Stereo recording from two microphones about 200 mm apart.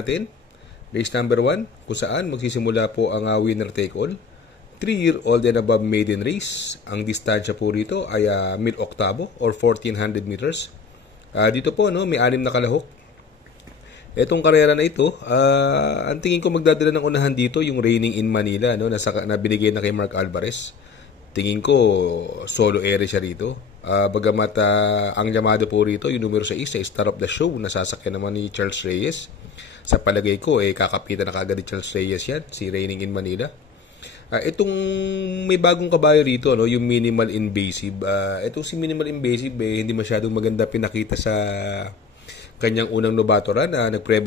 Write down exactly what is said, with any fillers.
natin. Race number one, kung saan magsisimula po ang uh, winner take all. three year old and above maiden race. Ang distansya po rito ay uh, mil-octavo or fourteen hundred meters. Uh, dito po no, may anim na kalahok. Etong karera na ito, uh, ang tingin ko magdadala ng unahan dito yung Raining in Manila no, na, na binigay na kay Mark Alvarez. Tingin ko solo ere siya rito. Uh, bagamat uh, ang llamado po rito, yung numero six ay Star of the Show na sasakyan naman ni Charles Reyes. Sa palagay ko, eh, kakapitan na kagad ni Charles Reyes yan, si Raining in Manila. Uh, itong may bagong kabayo rito, no, yung Minimal Invasive. Uh, itong si Minimal Invasive, eh, hindi masyadong maganda pinakita sa kanyang unang nobatoran na uh, nagpreba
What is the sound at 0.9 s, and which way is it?
Speech, 60° left (ahead or behind).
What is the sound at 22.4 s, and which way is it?
Speech, 60° left (ahead or behind).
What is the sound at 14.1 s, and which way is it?
Speech, 60° left (ahead or behind).